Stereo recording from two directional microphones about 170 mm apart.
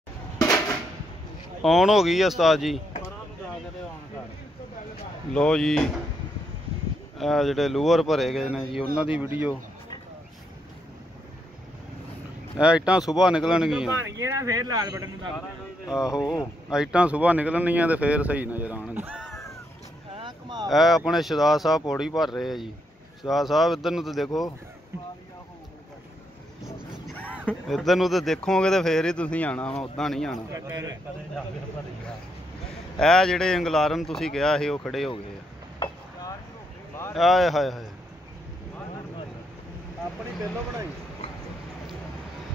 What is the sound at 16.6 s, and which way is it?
Speech, 5° right (ahead or behind).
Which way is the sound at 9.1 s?
10° right (ahead or behind).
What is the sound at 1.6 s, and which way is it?
Speech, centre (ahead or behind).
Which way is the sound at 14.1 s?
20° right (ahead or behind).